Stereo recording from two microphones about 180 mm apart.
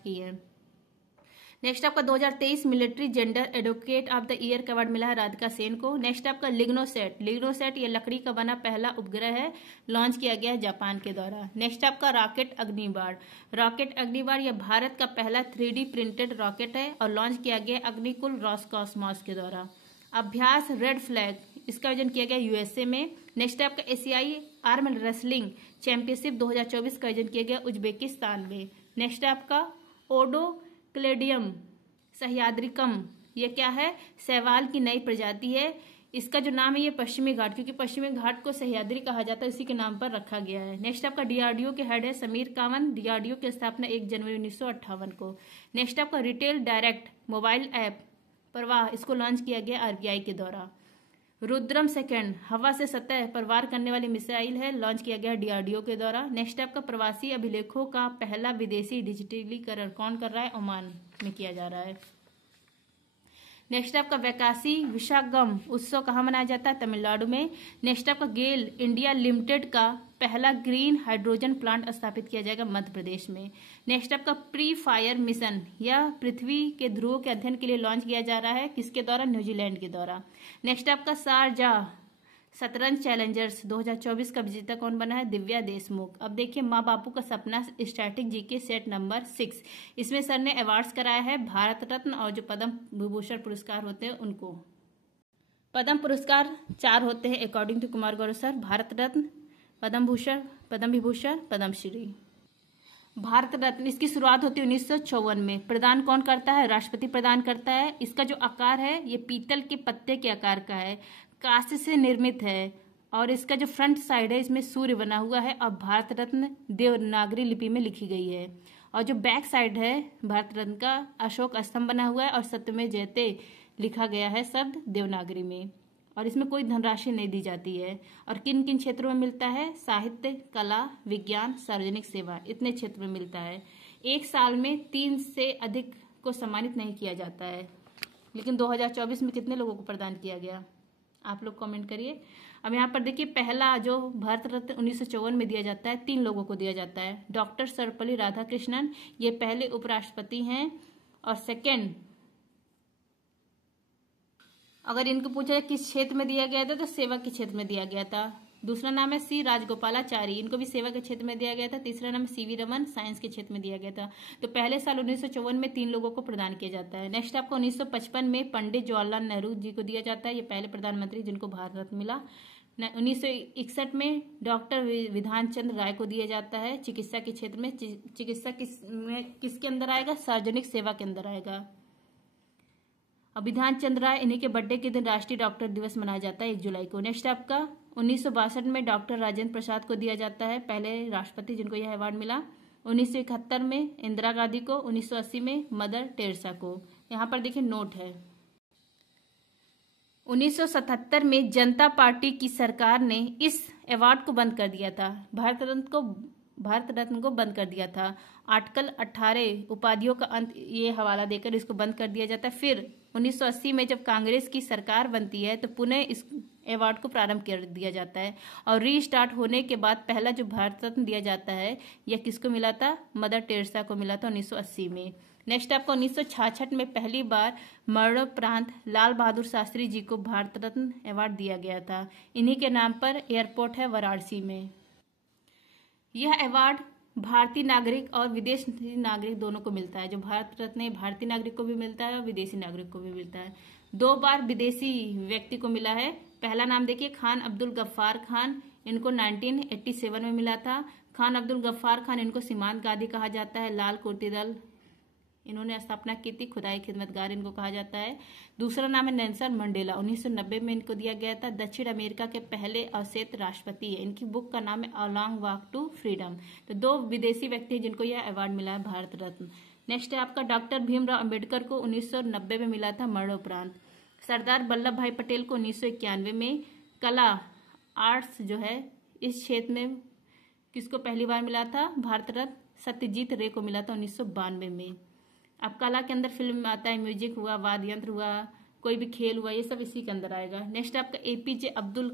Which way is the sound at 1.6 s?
50° right (ahead or behind).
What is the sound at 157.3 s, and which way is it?
A woman's voice, 30° right (ahead or behind).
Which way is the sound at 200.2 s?
50° right (ahead or behind).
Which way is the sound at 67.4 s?
50° right (ahead or behind).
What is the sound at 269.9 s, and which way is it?
A woman's voice, 30° right (ahead or behind).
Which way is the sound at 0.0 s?
50° right (ahead or behind).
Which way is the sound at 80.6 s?
50° right (ahead or behind).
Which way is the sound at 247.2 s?
45° right (ahead or behind).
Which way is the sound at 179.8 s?
30° right (ahead or behind).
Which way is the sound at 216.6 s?
35° right (ahead or behind).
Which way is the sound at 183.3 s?
35° right (ahead or behind).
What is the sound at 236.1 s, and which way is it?
A woman's voice, 45° right (ahead or behind).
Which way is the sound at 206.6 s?
45° right (ahead or behind).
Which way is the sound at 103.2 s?
35° right (ahead or behind).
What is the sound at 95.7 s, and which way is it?
A woman's voice, 30° right (ahead or behind).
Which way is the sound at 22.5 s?
45° right (ahead or behind).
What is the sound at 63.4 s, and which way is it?
A woman's voice, 40° right (ahead or behind).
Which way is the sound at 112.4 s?
45° right (ahead or behind).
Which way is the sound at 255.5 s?
40° right (ahead or behind).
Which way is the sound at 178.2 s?
20° right (ahead or behind).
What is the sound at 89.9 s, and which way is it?
A woman's voice, 40° right (ahead or behind).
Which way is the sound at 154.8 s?
20° right (ahead or behind).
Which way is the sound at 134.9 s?
35° right (ahead or behind).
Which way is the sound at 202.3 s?
50° right (ahead or behind).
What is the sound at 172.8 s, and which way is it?
A woman's voice, 35° right (ahead or behind).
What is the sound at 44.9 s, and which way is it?
A woman's voice, 35° right (ahead or behind).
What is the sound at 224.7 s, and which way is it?
A woman's voice, 45° right (ahead or behind).